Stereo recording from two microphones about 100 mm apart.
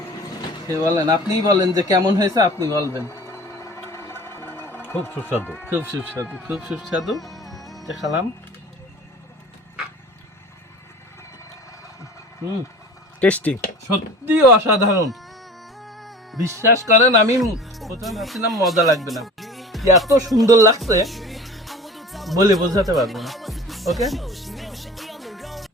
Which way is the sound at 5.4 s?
20° left (ahead or behind).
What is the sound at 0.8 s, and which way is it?
A man's voice, 35° right (ahead or behind).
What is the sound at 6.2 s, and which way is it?
Speech, 10° right (ahead or behind).